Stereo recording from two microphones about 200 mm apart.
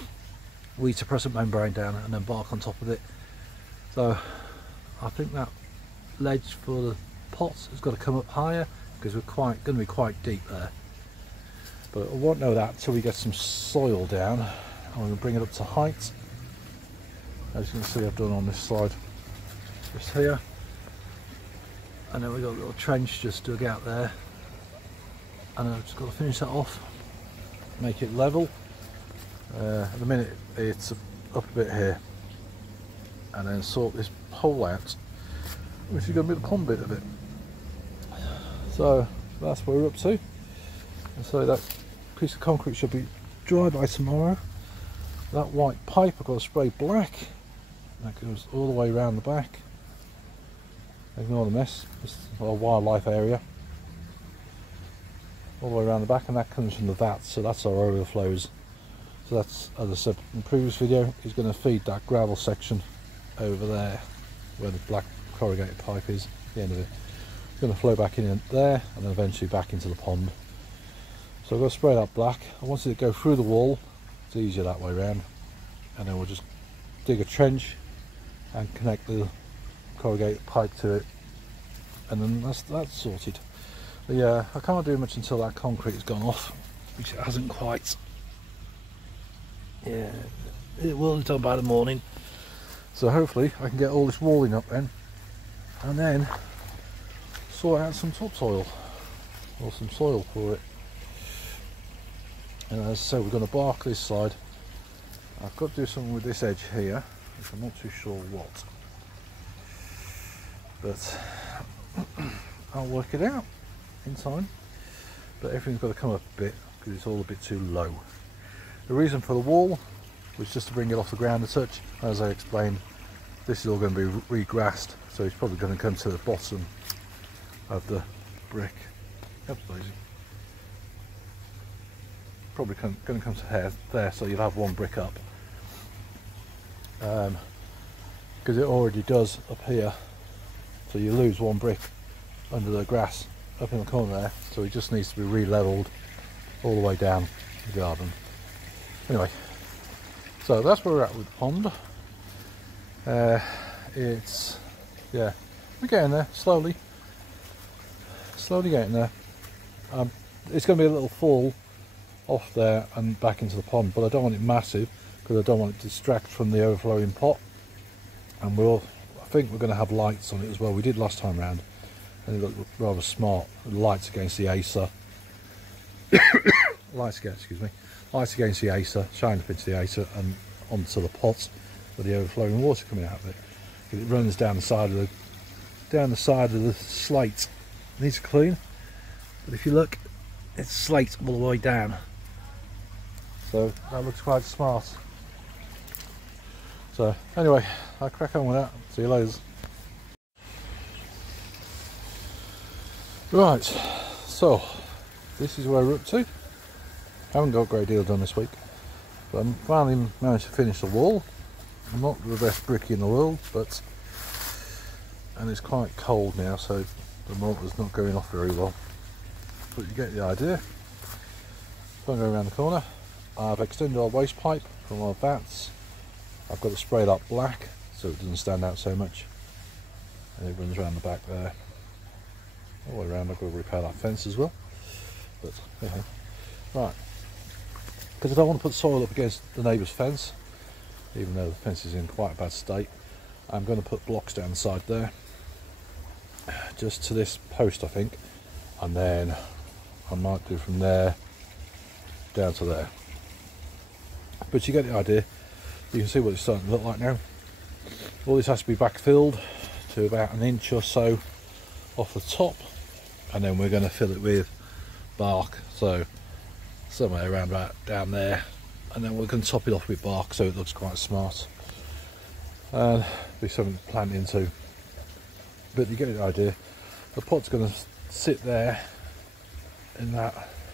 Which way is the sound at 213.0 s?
Centre (ahead or behind).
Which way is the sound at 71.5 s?
5° right (ahead or behind).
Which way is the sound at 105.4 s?
10° right (ahead or behind).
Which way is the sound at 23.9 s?
5° right (ahead or behind).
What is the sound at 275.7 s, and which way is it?
Speech, 15° right (ahead or behind).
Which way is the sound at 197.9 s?
Centre (ahead or behind).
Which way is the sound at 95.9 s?
10° right (ahead or behind).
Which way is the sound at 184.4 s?
Centre (ahead or behind).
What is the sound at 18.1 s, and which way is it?
Speech, 20° right (ahead or behind).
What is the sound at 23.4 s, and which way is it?
Speech, 15° right (ahead or behind).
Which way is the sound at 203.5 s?
Centre (ahead or behind).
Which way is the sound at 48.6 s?
5° right (ahead or behind).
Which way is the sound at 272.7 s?
20° right (ahead or behind).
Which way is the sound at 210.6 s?
Centre (ahead or behind).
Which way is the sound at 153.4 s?
15° right (ahead or behind).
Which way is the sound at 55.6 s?
10° right (ahead or behind).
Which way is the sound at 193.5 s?
20° right (ahead or behind).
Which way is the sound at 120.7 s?
5° left (ahead or behind).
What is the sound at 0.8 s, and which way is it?
Speech, centre (ahead or behind).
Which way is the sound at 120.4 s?
20° right (ahead or behind).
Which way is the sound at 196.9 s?
Centre (ahead or behind).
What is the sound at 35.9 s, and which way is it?
Speech, 5° right (ahead or behind).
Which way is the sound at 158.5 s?
15° right (ahead or behind).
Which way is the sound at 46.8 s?
5° right (ahead or behind).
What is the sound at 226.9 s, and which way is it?
Speech, centre (ahead or behind).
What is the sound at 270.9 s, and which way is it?
Speech, 20° right (ahead or behind).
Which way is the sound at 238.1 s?
10° right (ahead or behind).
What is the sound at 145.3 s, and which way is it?
Speech, 5° right (ahead or behind).